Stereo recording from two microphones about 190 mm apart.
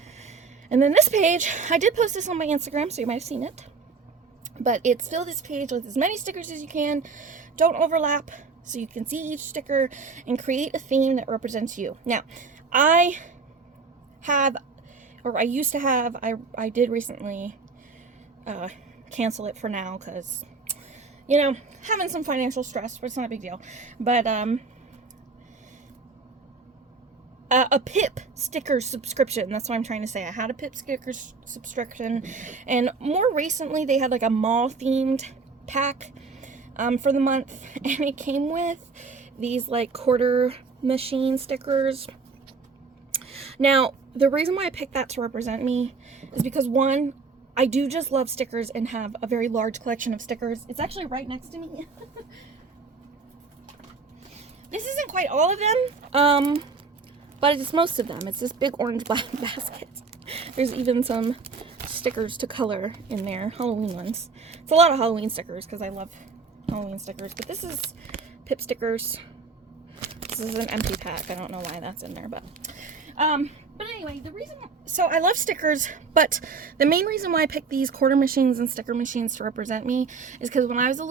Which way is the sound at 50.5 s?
35° right (ahead or behind).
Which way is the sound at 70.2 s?
35° right (ahead or behind).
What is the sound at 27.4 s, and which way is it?
A woman's voice, 40° right (ahead or behind).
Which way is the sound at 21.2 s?
35° right (ahead or behind).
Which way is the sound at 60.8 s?
30° right (ahead or behind).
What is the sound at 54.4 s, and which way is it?
Speech, 40° right (ahead or behind).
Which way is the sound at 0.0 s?
35° right (ahead or behind).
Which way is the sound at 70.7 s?
65° right (ahead or behind).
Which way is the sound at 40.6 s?
30° right (ahead or behind).